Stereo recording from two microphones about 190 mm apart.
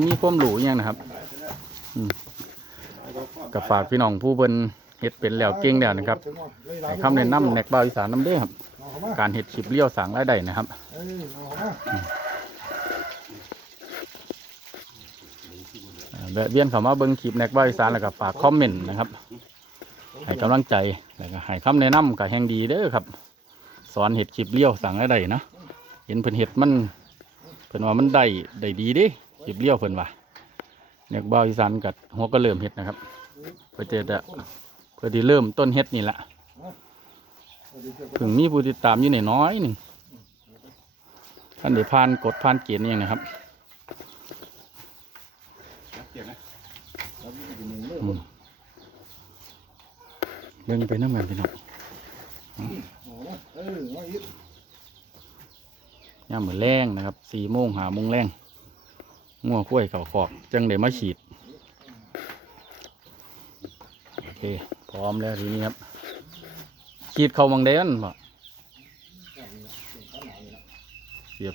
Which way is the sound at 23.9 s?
30° right (ahead or behind).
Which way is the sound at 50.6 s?
50° right (ahead or behind).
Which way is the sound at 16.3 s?
25° right (ahead or behind).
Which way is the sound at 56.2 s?
25° right (ahead or behind).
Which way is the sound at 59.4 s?
35° right (ahead or behind).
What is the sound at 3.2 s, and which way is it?
Speech, 20° right (ahead or behind).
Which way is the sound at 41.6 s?
35° right (ahead or behind).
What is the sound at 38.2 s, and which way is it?
Speech, 25° right (ahead or behind).